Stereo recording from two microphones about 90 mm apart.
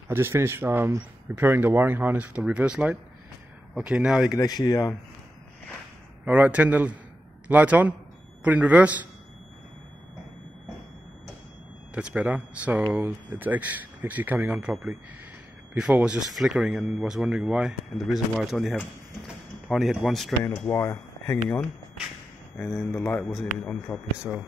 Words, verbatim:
I just finished um, repairing the wiring harness for the reverse light. Okay, now you can actually, uh, alright, turn the light on, put it in reverse. That's better, so it's actually coming on properly. Before it was just flickering and was wondering why, and the reason why it's only have only had one strand of wire hanging on, and then the light wasn't even on properly. So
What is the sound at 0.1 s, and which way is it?
A man's voice, 25° right (ahead or behind).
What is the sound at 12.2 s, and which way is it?
Speech, 15° right (ahead or behind).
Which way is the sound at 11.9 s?
10° right (ahead or behind).